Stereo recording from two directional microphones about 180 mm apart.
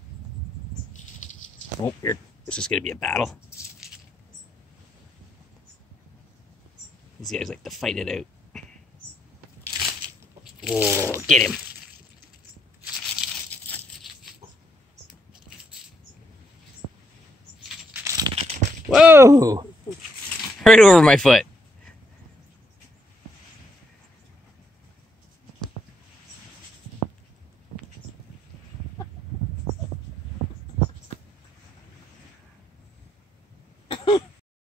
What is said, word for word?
Oh, weird. This is going to be a battle. These guys like to fight it out. Oh, get him. Whoa! Right over my foot.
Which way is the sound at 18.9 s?
10° right (ahead or behind).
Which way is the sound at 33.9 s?
25° left (ahead or behind).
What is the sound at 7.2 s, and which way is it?
Speech, 5° left (ahead or behind).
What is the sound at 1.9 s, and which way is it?
Speech, 10° left (ahead or behind).